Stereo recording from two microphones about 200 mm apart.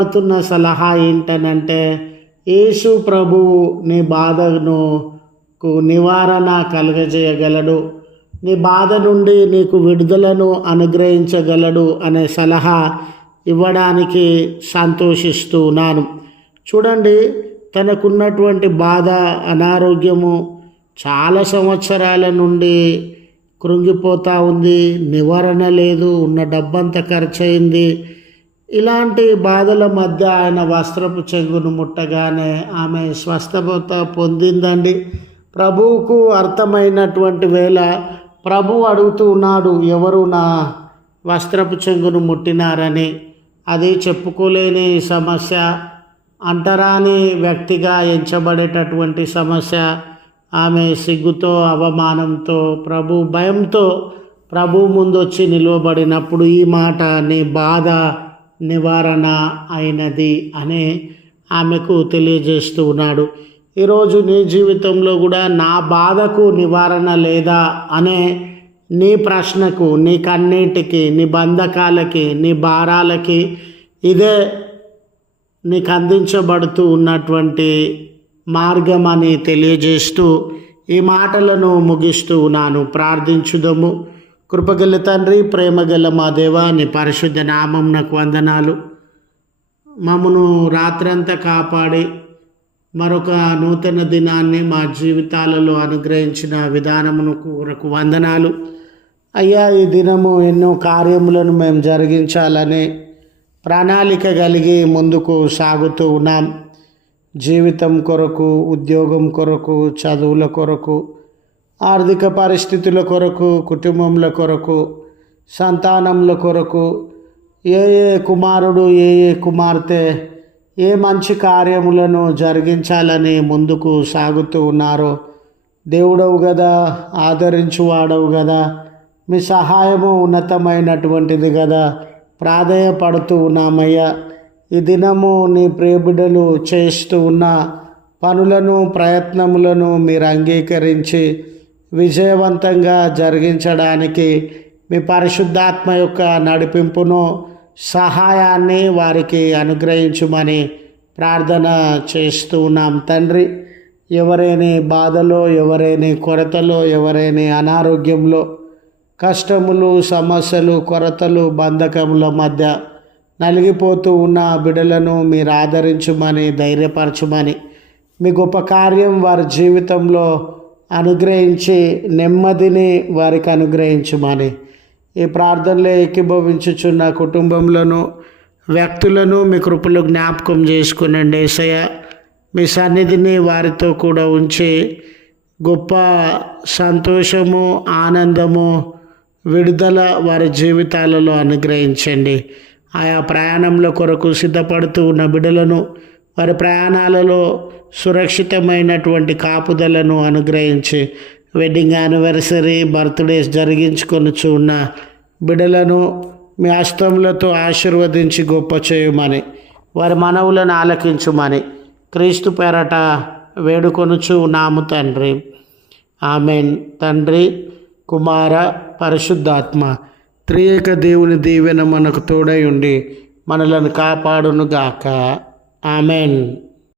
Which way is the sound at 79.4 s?
60° right (ahead or behind).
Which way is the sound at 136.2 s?
40° right (ahead or behind).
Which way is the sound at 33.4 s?
20° left (ahead or behind).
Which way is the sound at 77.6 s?
30° left (ahead or behind).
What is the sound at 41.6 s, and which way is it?
A man's voice, 10° left (ahead or behind).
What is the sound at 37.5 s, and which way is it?
A man's voice, 15° left (ahead or behind).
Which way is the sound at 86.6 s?
30° right (ahead or behind).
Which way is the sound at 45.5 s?
25° left (ahead or behind).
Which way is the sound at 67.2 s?
15° right (ahead or behind).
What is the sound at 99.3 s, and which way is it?
A man's voice, 45° right (ahead or behind).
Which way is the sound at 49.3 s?
30° left (ahead or behind).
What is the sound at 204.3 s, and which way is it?
A man's voice, 40° right (ahead or behind).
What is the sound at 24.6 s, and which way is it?
A man's voice, 10° left (ahead or behind).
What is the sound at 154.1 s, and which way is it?
Mantra, 40° right (ahead or behind).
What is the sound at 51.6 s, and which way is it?
A man's voice, 25° left (ahead or behind).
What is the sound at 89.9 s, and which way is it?
A man's voice, 50° right (ahead or behind).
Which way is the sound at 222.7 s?
30° right (ahead or behind).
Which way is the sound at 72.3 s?
30° left (ahead or behind).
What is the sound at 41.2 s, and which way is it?
A man's voice, 35° left (ahead or behind).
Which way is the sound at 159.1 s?
45° right (ahead or behind).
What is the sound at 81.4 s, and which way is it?
A man's voice, 25° right (ahead or behind).